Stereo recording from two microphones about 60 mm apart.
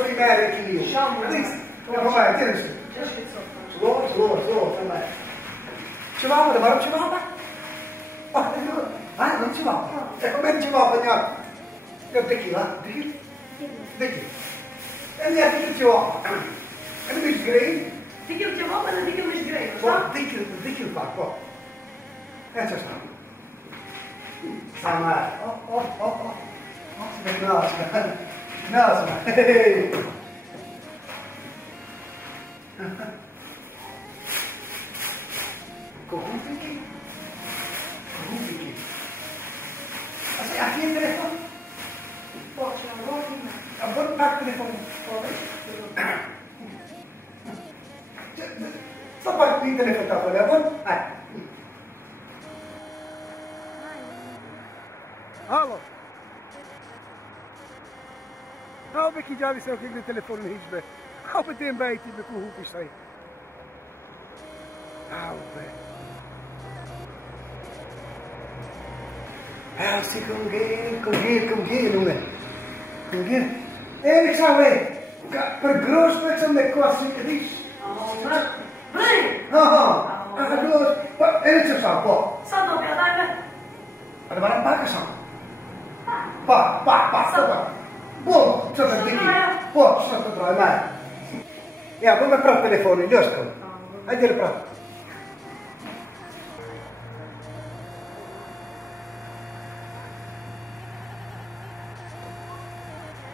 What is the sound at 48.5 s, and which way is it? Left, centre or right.
Music, left.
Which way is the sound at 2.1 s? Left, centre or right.
Left.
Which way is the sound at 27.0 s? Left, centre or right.
Right.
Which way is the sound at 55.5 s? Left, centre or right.
Left.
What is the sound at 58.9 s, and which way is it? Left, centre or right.
Speech, left.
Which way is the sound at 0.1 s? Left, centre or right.
Right.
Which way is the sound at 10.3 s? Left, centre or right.
Left.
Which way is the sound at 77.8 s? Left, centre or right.
Right.